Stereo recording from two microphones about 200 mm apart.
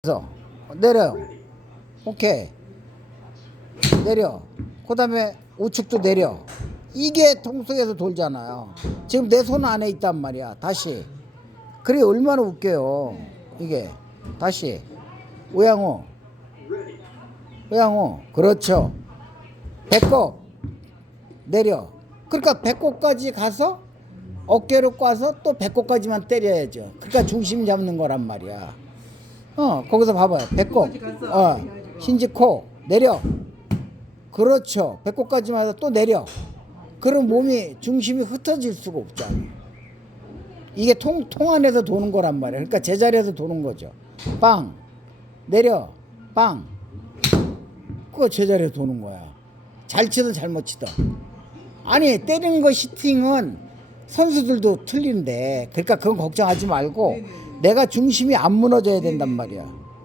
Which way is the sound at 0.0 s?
20° right (ahead or behind).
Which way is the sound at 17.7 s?
30° right (ahead or behind).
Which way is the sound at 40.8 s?
35° right (ahead or behind).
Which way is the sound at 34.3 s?
30° right (ahead or behind).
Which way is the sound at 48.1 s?
35° right (ahead or behind).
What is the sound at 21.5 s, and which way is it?
A man's voice, 30° right (ahead or behind).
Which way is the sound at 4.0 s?
25° right (ahead or behind).